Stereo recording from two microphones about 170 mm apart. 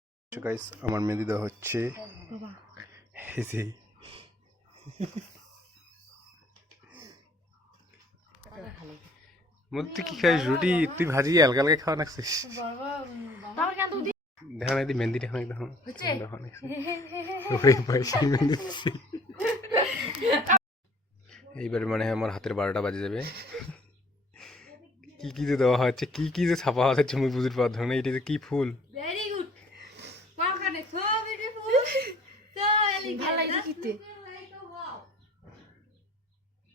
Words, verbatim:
guys আমার মেহেদি দেওয়া হচ্ছে তুই কি খাইস রুটি তুই ভাজি হালকা হালকা খাওয়া নাকছিস দেখা না মেহেদি দেখা দেখো এইবার মানে আমার হাতের বারোটা বাজে যাবে কি কি যে দেওয়া হচ্ছে কি কি যে ছাপা হচ্ছে মুই বুঝতে পারতাম না এটা যে কি ফুল ভালো লাগছে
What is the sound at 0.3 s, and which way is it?
Speech, 10° right (ahead or behind).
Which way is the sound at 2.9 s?
10° right (ahead or behind).